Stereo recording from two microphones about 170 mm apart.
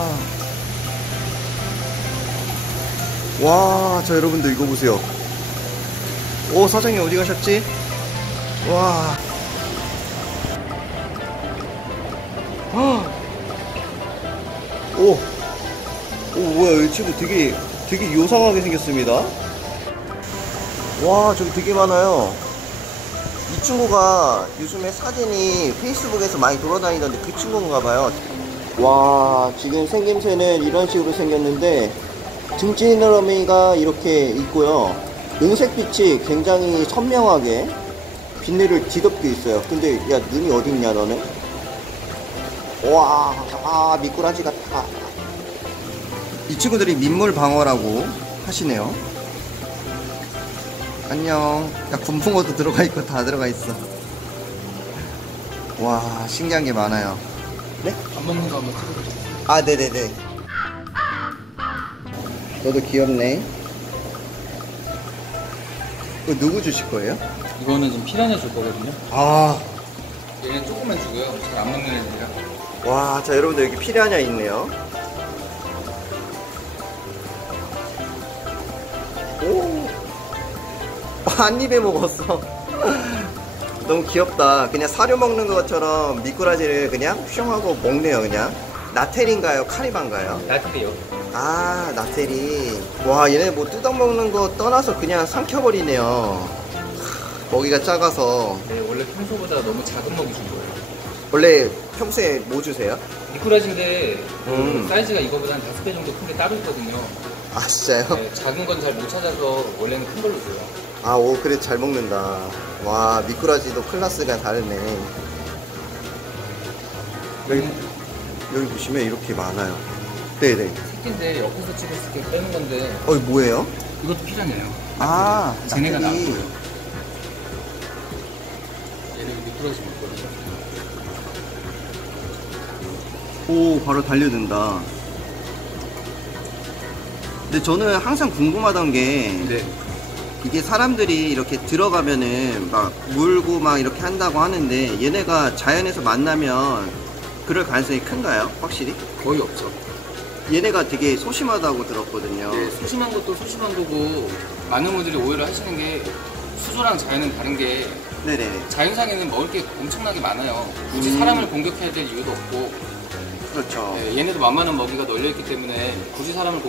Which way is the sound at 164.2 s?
50° right (ahead or behind).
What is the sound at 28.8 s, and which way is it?
Speech, 30° right (ahead or behind).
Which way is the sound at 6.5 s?
10° left (ahead or behind).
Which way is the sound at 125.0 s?
20° left (ahead or behind).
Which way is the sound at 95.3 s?
5° right (ahead or behind).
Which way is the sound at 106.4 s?
45° left (ahead or behind).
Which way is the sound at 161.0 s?
50° right (ahead or behind).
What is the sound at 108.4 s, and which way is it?
Speech, 35° left (ahead or behind).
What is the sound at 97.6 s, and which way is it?
Speech, 5° right (ahead or behind).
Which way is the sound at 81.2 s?
10° right (ahead or behind).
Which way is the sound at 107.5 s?
20° right (ahead or behind).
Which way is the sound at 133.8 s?
5° right (ahead or behind).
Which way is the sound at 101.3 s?
10° right (ahead or behind).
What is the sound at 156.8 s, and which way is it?
Speech, 50° right (ahead or behind).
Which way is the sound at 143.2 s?
Centre (ahead or behind).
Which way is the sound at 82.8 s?
5° right (ahead or behind).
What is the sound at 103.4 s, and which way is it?
A man's voice, 50° left (ahead or behind).